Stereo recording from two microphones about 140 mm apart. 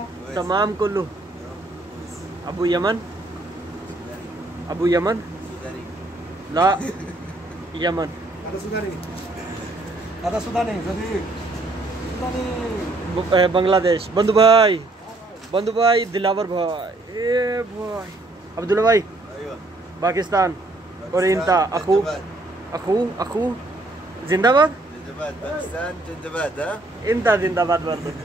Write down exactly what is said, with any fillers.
तमाम Kullu Abu Yemen Abu Yemen ला Yemen Bangladesh बंधु भाई बंधु भाई दिलावर भाई ए भाई अब्दुल्ला भाई पाकिस्तान और इंता अखू अखू अखू जिंदाबाद जिंदाबाद पाकिस्तान जिंदाबाद इंता जिंदाबाद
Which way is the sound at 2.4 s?
30° right (ahead or behind).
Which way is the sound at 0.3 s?
25° right (ahead or behind).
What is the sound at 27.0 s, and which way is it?
Speech, 20° right (ahead or behind).